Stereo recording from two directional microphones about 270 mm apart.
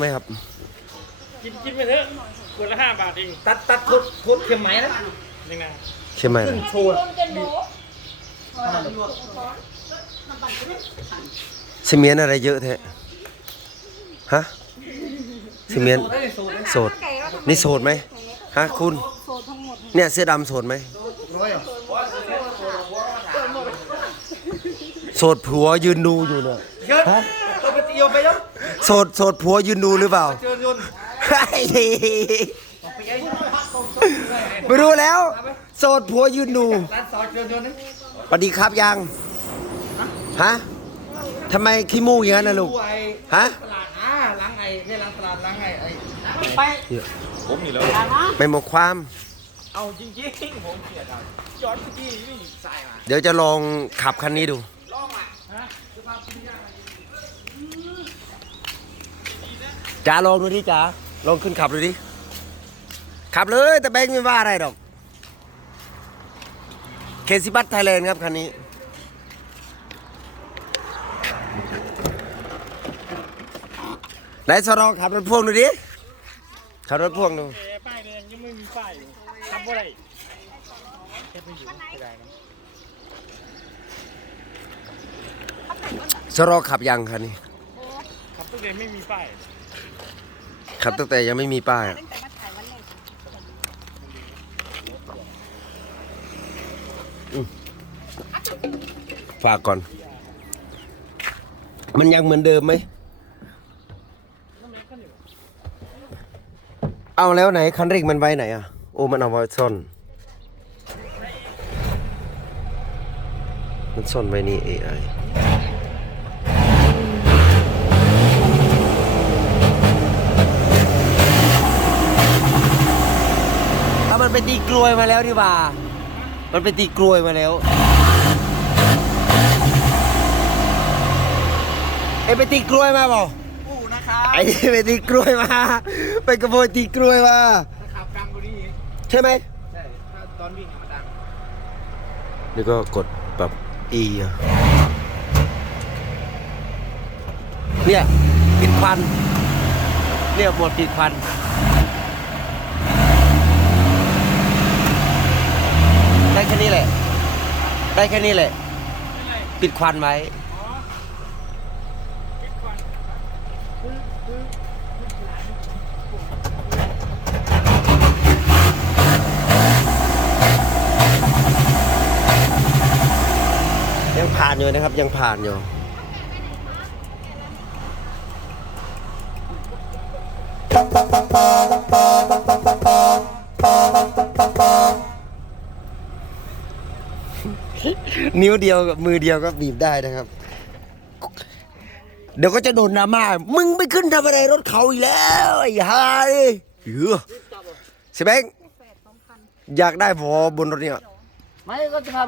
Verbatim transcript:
ไหมครับกินกินไปเถอะขวดละห้าบาทเองตัดตัดโคตรโคตรเค็มไหมนะยังไงเค็มไหมนะโชว์ซีเมนต์อะไรเยอะแท้ฮะซีเมนต์โสดนี่โสดไหมฮะคุณเนี่ยเสื้อดำโสดไหมโสดผัวยืนดูอยู่เนี่ยฮะโสดโสดผัวยืนดูหรือเปล่าไม่รู้แล้วโสดผัวยืนดูสวัสดีครับยังฮะทำไมขี้มูกอย่างนั้นนะลูกฮะล้างไงเนี่ยล้างตลาดล้างไงไอ้ไปผมนี่แล้วไม่หมดความเอาจริงๆผมเกลียดอ่ะย้อนที่นี่ใส่มาเดี๋ยวจะลองขับคันนี้ดูลองอ่ะฮะจ๋าลองดูดิจ๋าลองขึ้นขับดูดิขับเลยแต่แบงค์ไม่ว่าอะไรดอกเคซิบัสไทยแลนด์ครับคันนี้ไหนสรองขับรถพ่วงดูดิขับรถพ่วงดูป้ายแดงยังไม่มีป้ายขับอะไรสรองขับยังคันนี้ขับตั้งแต่ไม่มีป้ายขับตั้งแต่ยังไม่มีป้ายฝากก่อนมันยังเหมือนเดิมไหมเอาแล้วไหนคันเร่งมันไว้ไหนอ่ะโอ้มันเอาไว้ซ่อนมันซ่อนไว้นี่เอไอถ้ามันเป็นตีกลวยมาแล้วดีกว่ามันเป็นตีกลวยมาแล้วเอ้ไปตีกลวยมาบ่อู้นะครับไอ้ไปตีกลวยมาไปกระโดดตีกลวยมาขับดังกว่านี้ใช่ไหมใช่ถ้าตอนวิ่งมันดังนี่ก็กดปรับ E เนี่ยปิดควันเนี่ยหมดปิดควันได้แค่นี้แหละได้แค่นี้แหละปิดควันไว้ยังผ่านอยู่นะครับยังผ่านอยู่นิ้วเดียวกับมือเดียวก็บีบได้นะครับเดี๋ยวก็จะโดนดราม่ามึงไปขึ้นทำอะไรรถเขาอีกแล้วไอ้ห่าดิเออเสบงอยากได้พอบนรถเนี่ยไม่ก็จะพา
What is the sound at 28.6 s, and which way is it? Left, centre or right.
A man's voice, centre.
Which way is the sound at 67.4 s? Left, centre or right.
Centre.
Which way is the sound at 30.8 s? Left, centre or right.
Centre.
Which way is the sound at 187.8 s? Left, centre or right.
Centre.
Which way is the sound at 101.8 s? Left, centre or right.
Centre.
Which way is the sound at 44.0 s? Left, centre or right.
Left.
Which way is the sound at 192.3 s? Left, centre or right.
Centre.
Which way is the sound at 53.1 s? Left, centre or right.
Centre.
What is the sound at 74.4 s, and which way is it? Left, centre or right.
Speech, centre.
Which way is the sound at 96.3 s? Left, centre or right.
Right.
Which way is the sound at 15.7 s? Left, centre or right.
Centre.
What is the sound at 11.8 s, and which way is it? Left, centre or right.
Speech, centre.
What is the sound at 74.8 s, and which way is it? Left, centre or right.
A man's voice, left.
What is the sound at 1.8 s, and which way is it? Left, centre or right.
Speech, left.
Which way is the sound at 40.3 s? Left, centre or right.
Centre.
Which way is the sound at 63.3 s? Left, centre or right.
Centre.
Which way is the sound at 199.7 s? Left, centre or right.
Centre.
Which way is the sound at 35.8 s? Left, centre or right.
Left.